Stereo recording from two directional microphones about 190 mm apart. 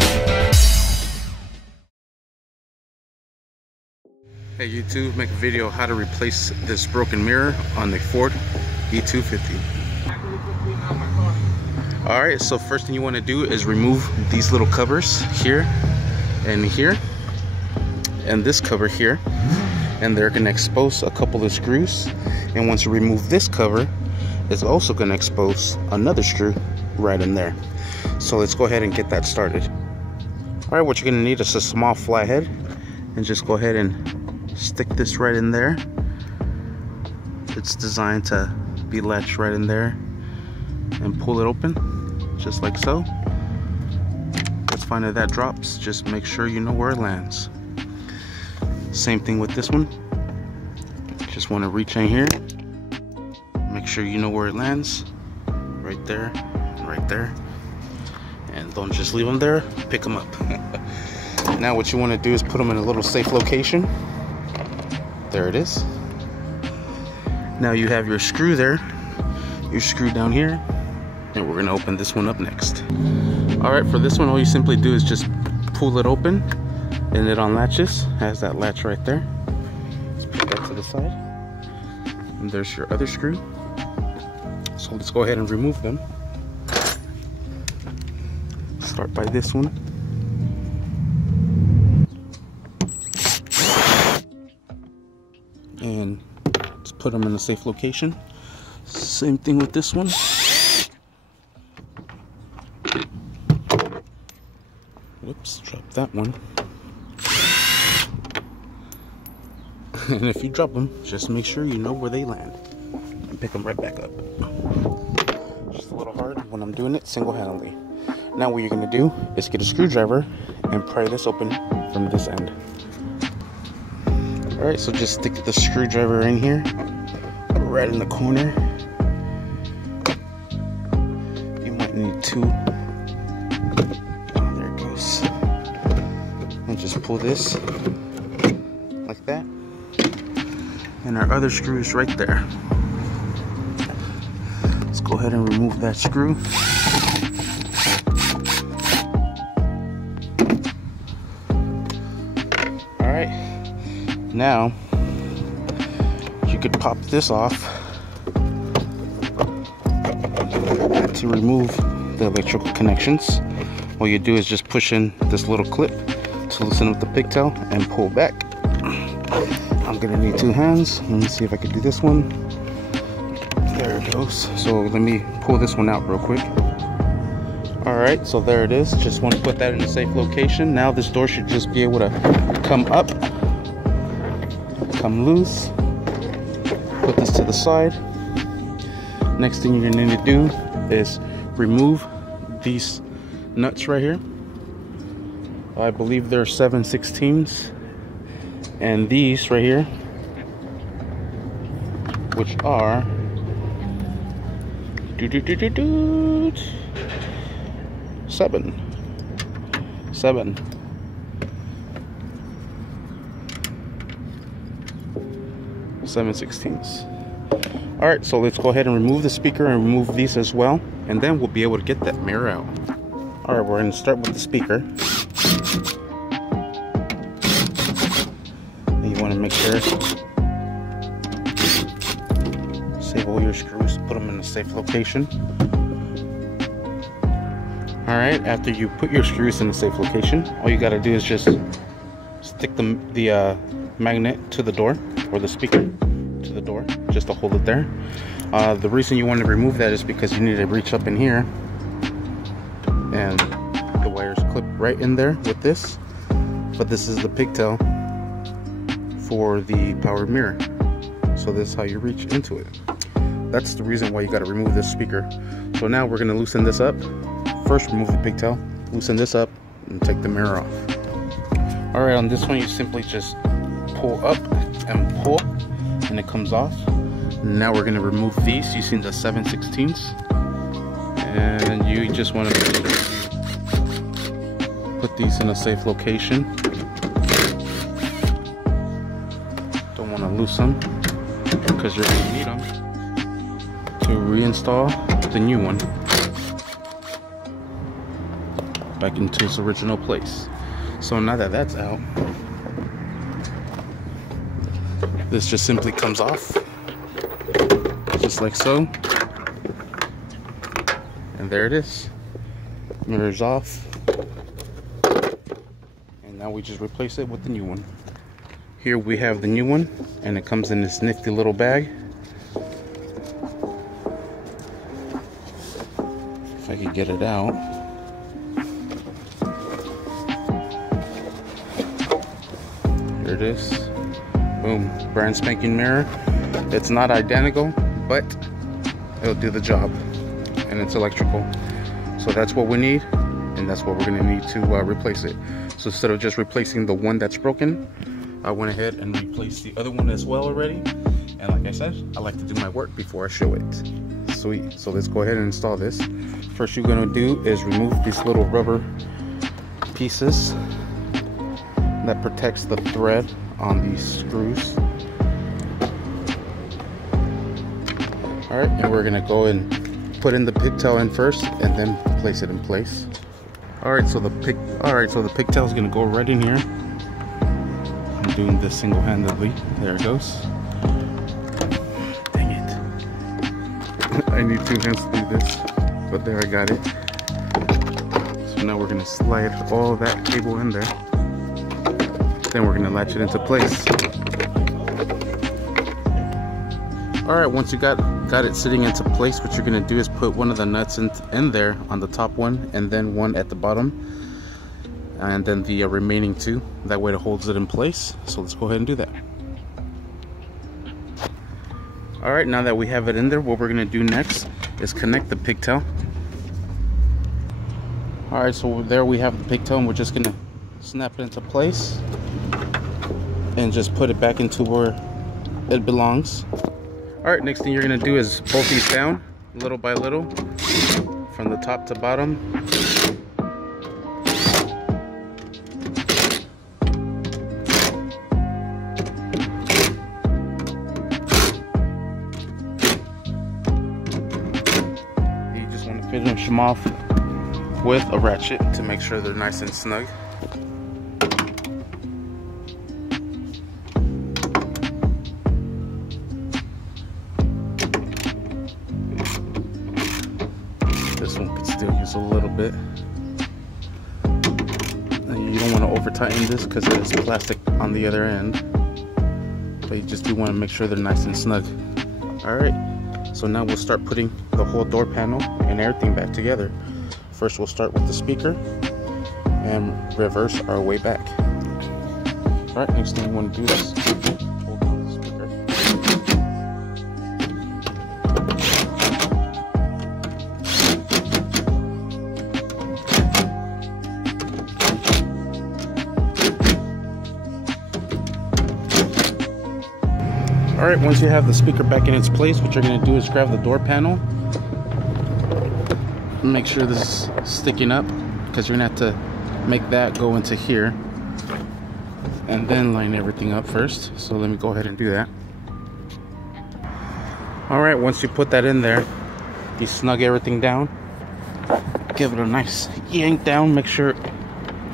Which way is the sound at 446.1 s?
5° right (ahead or behind).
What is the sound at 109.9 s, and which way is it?
Speech, 30° left (ahead or behind).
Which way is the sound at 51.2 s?
5° right (ahead or behind).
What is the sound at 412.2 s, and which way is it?
Speech, 15° left (ahead or behind).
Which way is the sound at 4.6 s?
10° right (ahead or behind).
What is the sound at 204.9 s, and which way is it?
Speech, 10° right (ahead or behind).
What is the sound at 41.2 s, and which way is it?
Speech, 10° right (ahead or behind).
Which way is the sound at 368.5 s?
25° right (ahead or behind).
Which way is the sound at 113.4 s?
10° left (ahead or behind).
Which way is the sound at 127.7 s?
20° right (ahead or behind).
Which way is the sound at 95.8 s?
30° left (ahead or behind).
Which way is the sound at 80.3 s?
Centre (ahead or behind).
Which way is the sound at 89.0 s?
15° left (ahead or behind).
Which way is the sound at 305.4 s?
75° left (ahead or behind).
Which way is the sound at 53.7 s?
5° left (ahead or behind).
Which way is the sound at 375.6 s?
35° right (ahead or behind).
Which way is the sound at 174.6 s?
Centre (ahead or behind).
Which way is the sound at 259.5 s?
15° left (ahead or behind).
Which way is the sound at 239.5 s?
15° right (ahead or behind).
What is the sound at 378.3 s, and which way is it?
Speech, 30° right (ahead or behind).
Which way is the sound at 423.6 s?
30° left (ahead or behind).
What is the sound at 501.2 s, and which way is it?
Speech, 25° right (ahead or behind).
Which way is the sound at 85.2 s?
15° left (ahead or behind).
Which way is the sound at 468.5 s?
Centre (ahead or behind).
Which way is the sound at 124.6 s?
20° right (ahead or behind).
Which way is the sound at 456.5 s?
Centre (ahead or behind).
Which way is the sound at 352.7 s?
15° left (ahead or behind).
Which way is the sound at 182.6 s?
Centre (ahead or behind).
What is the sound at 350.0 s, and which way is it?
Speech, 35° left (ahead or behind).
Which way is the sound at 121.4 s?
Centre (ahead or behind).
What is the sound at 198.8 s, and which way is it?
Speech, 10° right (ahead or behind).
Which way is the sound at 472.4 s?
25° left (ahead or behind).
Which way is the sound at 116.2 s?
20° right (ahead or behind).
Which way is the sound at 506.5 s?
25° right (ahead or behind).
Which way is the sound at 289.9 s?
15° right (ahead or behind).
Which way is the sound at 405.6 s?
25° left (ahead or behind).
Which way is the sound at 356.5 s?
10° right (ahead or behind).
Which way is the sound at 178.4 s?
15° right (ahead or behind).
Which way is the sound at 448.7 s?
15° left (ahead or behind).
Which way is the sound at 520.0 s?
Centre (ahead or behind).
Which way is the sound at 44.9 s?
10° right (ahead or behind).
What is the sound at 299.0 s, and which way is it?
Speech, 30° right (ahead or behind).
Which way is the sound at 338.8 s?
5° left (ahead or behind).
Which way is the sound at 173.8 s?
20° right (ahead or behind).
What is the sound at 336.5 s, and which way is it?
Speech, 10° left (ahead or behind).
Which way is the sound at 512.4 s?
30° right (ahead or behind).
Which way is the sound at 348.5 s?
20° left (ahead or behind).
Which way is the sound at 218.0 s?
10° right (ahead or behind).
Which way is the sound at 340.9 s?
10° left (ahead or behind).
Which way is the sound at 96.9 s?
25° left (ahead or behind).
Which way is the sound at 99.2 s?
25° left (ahead or behind).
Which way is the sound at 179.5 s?
Centre (ahead or behind).